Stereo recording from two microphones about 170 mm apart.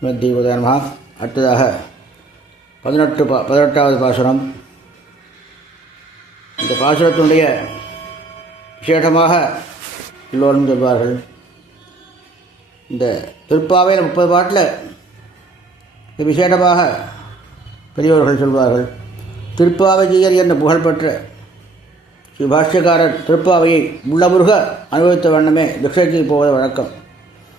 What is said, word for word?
ஸ்ரீமத்பகவதே நமஹ. அடுத்ததாக பதினெட்டு பா பதினெட்டாவது பாசுரம். இந்த பாசுரத்தினுடைய விசேஷமாக எல்லோரும் சொல்வார்கள். இந்த திருப்பாவையில் முப்பது பாட்டில் இது விசேஷமாக பெரியவர்கள் சொல்வார்கள். திருப்பாவைஜீயர் என்ற புகழ்பெற்ற ஸ்ரீ பாஷ்யக்காரர் திருப்பாவையை உள்ளமுருக அனுபவித்த வண்ணமே திக்ஷைக்கு போவது வழக்கம்.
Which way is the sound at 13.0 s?
30° left (ahead or behind).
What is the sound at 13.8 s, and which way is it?
A man's voice, 30° left (ahead or behind).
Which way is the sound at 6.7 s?
30° left (ahead or behind).